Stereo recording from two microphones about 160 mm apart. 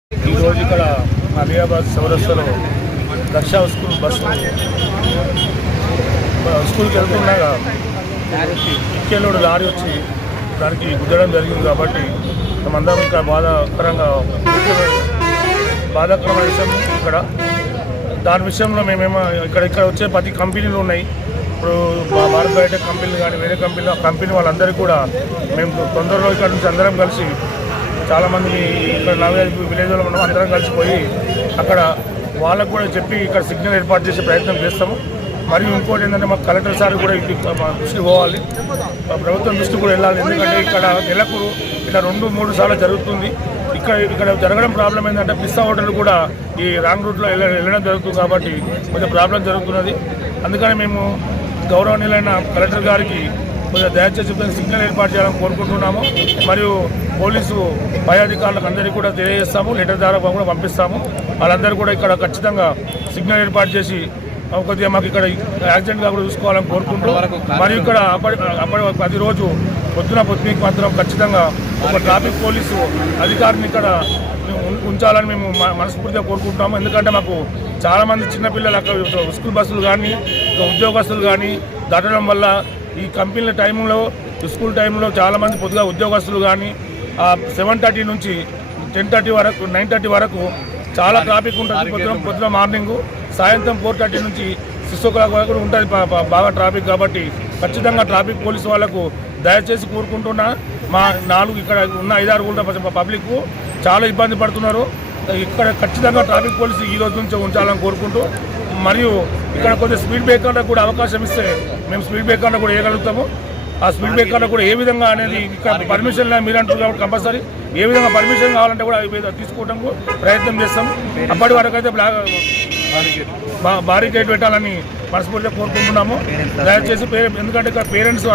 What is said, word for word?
ఈరోజు ఇక్కడ అలియాబాద్ చౌరస్తాలో దక్ష స్కూల్ బస్సు స్కూల్కి వెళ్తుండగా ఇక్కేలోడు లారీ వచ్చి దానికి గుద్దడం జరిగింది. కాబట్టి మేమందరం ఇంకా బాధాకరంగా బాధాకరమైన విషయం ఇక్కడ. దాని విషయంలో మేమేమో ఇక్కడ ఇక్కడ వచ్చే ప్రతి కంపెనీలు ఉన్నాయి. ఇప్పుడు భారత్ బయోటెక్ కంపెనీలు కానీ వేరే కంపెనీలు కంపెనీ వాళ్ళందరికీ కూడా మేము తొందరలో ఇక్కడ నుంచి అందరం కలిసి చాలామంది ఇక్కడ నలభై ఐదు విలేజ్లో మనం అందరం కలిసిపోయి అక్కడ వాళ్ళకు కూడా చెప్పి ఇక్కడ సిగ్నల్ ఏర్పాటు చేసే ప్రయత్నం చేస్తాము. మరియు ఇంకోటి ఏంటంటే మాకు కలెక్టర్ సార్ కూడా ఇది దృష్టికి పోవాలి, ప్రభుత్వం దృష్టి కూడా వెళ్ళాలి. ఎందుకంటే ఇక్కడ నెలకు ఇట్లా రెండు మూడు సార్లు జరుగుతుంది. ఇక్కడ ఇక్కడ జరగడం ప్రాబ్లం ఏంటంటే పిస్తా హోటల్ కూడా ఈ రాంగ్ రూట్లో వెళ్ళ వెళ్ళడం జరుగుతుంది. కాబట్టి కొంచెం ప్రాబ్లం జరుగుతున్నది. అందుకని మేము గౌరవనీయులైన కలెక్టర్ గారికి కొంచెం దయచేసి సిగ్నల్ ఏర్పాటు చేయాలని కోరుకుంటున్నాము. మరియు పోలీసు పై అధికారులకు అందరికీ కూడా తెలియజేస్తాము, లెటర్ ద్వారా కూడా పంపిస్తాము. వాళ్ళందరూ కూడా ఇక్కడ ఖచ్చితంగా సిగ్నల్ ఏర్పాటు చేసి కొద్దిగా మాకు ఇక్కడ యాక్సిడెంట్గా కూడా చూసుకోవాలని కోరుకుంటూ, మరియు ఇక్కడ అప్పటి అప్పటి ప్రతిరోజు పొద్దున పొద్దునకి మాత్రం ఖచ్చితంగా ఒక ట్రాఫిక్ పోలీసు అధికారిని ఇక్కడ ఉంచాలని మేము మనస్ఫూర్తిగా కోరుకుంటున్నాము. ఎందుకంటే మాకు చాలామంది చిన్నపిల్లలు అక్కడ స్కూల్ బస్సులు కానీ ఉద్యోగస్తులు కానీ దాటడం వల్ల ఈ కంపెనీల టైంలో స్కూల్ టైంలో చాలామంది పొద్దుగా ఉద్యోగస్తులు కానీ సెవెన్ థర్టీ నుంచి టెన్ థర్టీ వరకు నైన్ థర్టీ వరకు చాలా ట్రాఫిక్ ఉంటుంది. పొద్దున పొద్దున మార్నింగు సాయంత్రం ఫోర్ థర్టీ నుంచి సిక్స్ ఓ క్లాక్ వరకు ఉంటుంది బాగా ట్రాఫిక్. కాబట్టి ఖచ్చితంగా ట్రాఫిక్ పోలీసు వాళ్ళకు దయచేసి కోరుకుంటున్నా. మా నాలుగు ఇక్కడ ఉన్న ఐదారు కూడా పబ్లిక్ చాలా ఇబ్బంది పడుతున్నారు. ఇక్కడ ఖచ్చితంగా ట్రాఫిక్ పోలీసు ఈ రోజు నుంచి ఉంచాలని కోరుకుంటూ, మరియు ఇక్కడ కొద్దిగా స్పీడ్ బ్రేకర్లకు కూడా అవకాశం ఇస్తే మేము స్పీడ్ బ్రేకర్లు కూడా వేయగలుగుతాము. ఆ స్పీడ్ బ్రేకర్లు కూడా ఏ విధంగా అనేది ఇక్కడ పర్మిషన్ మీరు అంటారు కాబట్టి కంపల్సరీ ఏ విధంగా పర్మిషన్ కావాలంటే కూడా తీసుకోవడానికి ప్రయత్నం చేస్తాం. అప్పటి వరకు అయితే బ్లాక్ బారికేడ్ పెట్టాలని మనస్ఫూర్తిగా కోరుకుంటున్నాము. దయచేసి ఎందుకంటే ఇక్కడ పేరెంట్స్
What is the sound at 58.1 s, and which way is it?
A man's voice, 30° left (ahead or behind).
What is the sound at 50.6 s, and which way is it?
Speech, 30° left (ahead or behind).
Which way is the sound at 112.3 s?
35° left (ahead or behind).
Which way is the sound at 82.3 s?
35° left (ahead or behind).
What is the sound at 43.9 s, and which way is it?
A man's voice, 30° left (ahead or behind).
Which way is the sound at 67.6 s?
30° left (ahead or behind).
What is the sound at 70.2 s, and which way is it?
Speech, 25° left (ahead or behind).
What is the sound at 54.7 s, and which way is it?
Speech, 30° left (ahead or behind).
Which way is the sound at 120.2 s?
35° left (ahead or behind).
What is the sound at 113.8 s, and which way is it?
A man's voice, 35° left (ahead or behind).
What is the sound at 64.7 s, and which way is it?
Speech, 25° left (ahead or behind).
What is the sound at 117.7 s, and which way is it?
A man's voice, 35° left (ahead or behind).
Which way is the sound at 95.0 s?
30° left (ahead or behind).